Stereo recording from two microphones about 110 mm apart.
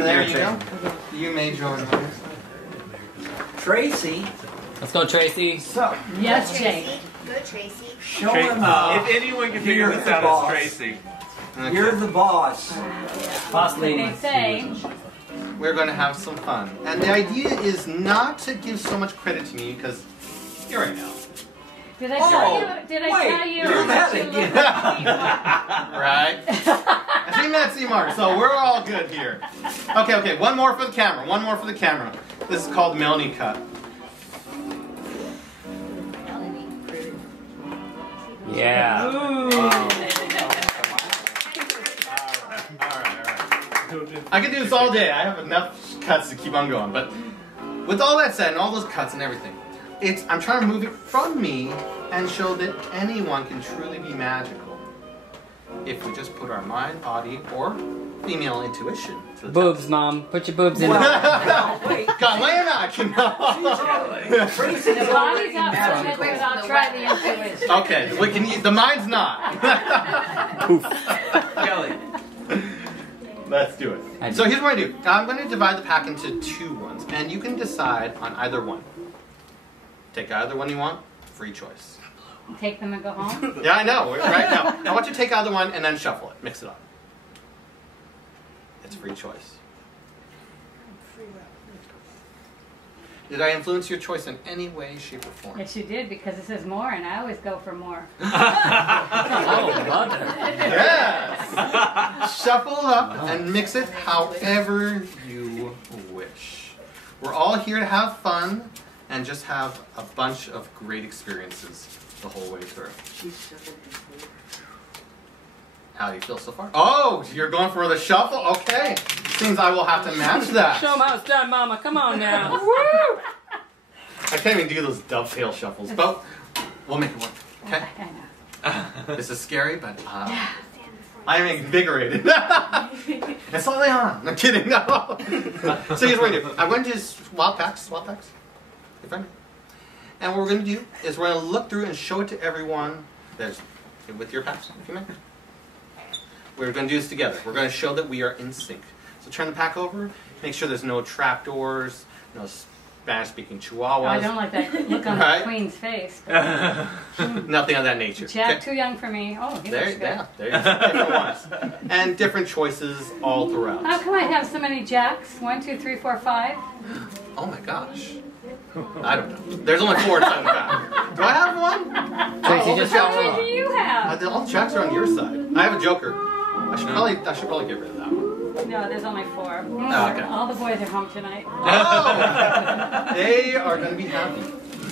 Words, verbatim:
There you go. You may join us. Tracy. Let's go, Tracy. So, yes, Jake. Go, Tracy. Show Tracy. him uh, If anyone can figure this out, it's Tracy. Okay. You're the boss. Boss lady. They say. We're going to have some fun. And the idea is not to give so much credit to me, because here I know. Did I tell oh, you? Did I wait, tell you? You're that again. Right? I think that's E-Mark, so we're all good here. Okay, okay, one more for the camera. One more for the camera. This is called Melanie Cut. Yeah. Ooh. Wow. All right, all right. I can do this all day. I have enough cuts to keep on going. But with all that said, and all those cuts and everything, it's I'm trying to move it from me and show that anyone can truly be magical if we just put our mind, body, or female intuition to the boobs, test. Mom. Put your boobs in. Well, no, wait. God, lay it out. The body's not so quick. I'll try the intuition. Okay, we can use, the mind's not. Poof. Kelly. Let's do it. So here's what I do. I'm going to divide the pack into two ones, and you can decide on either one. Take either one you want. Free choice. Take them and go home? Yeah, I know. Right now, I want you to take either one and then shuffle it. Mix it up. It's free choice. Did I influence your choice in any way, shape, or form? Yes, you did, because it says more, and I always go for more. Oh, mother. Yes! Shuffle up and mix it however you wish. We're all here to have fun and just have a bunch of great experiences the whole way through. How do you feel so far? Oh, you're going for the shuffle? Okay. Seems I will have to match that. Show them how it's done, Mama. Come on now. Woo! I can't even do those dovetail shuffles, but we'll make it work. Okay? This is scary, but uh, I'm invigorated. It's only on. I'm kidding. No. So here's what I do. I'm going to do swap packs. Swap packs. Your friend. And what we're going to do is we're going to look through and show it to everyone. There's with your packs, if you may. We're going to do this together. We're going to show that we are in sync. So turn the pack over. Make sure there's no trapdoors, no Spanish-speaking chihuahuas. Oh, I don't like that look on right? the queen's face. Nothing of that nature. Jack, okay. Too young for me. Oh, he there, looks good. Yeah, there you go. Different ones. And different choices all throughout. How come I have so many Jacks? One, two, three, four, five. Oh my gosh. I don't know. There's only four inside the pack. Do I have one? Tracy, just how many do you have? Uh, all the Jacks are on your side. I have a Joker. I should probably, I should probably get rid of that one. No, there's only four. Mm, oh, okay. All the boys are home tonight. Oh! They are going to be happy.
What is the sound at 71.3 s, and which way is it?
Chuckle, 45° left (ahead or behind).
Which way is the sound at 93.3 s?
5° right (ahead or behind).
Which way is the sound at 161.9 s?
Centre (ahead or behind).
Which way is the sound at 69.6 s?
Centre (ahead or behind).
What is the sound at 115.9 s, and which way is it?
Speech, centre (ahead or behind).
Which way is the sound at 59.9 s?
45° right (ahead or behind).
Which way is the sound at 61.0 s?
5° right (ahead or behind).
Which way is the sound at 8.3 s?
5° right (ahead or behind).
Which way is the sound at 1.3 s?
10° left (ahead or behind).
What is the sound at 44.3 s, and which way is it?
Speech, 5° right (ahead or behind).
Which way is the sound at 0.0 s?
20° left (ahead or behind).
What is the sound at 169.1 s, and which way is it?
Speech, centre (ahead or behind).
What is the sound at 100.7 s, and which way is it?
Speech, centre (ahead or behind).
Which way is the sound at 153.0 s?
Centre (ahead or behind).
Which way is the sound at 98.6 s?
10° right (ahead or behind).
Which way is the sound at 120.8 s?
45° right (ahead or behind).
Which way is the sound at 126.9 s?
Centre (ahead or behind).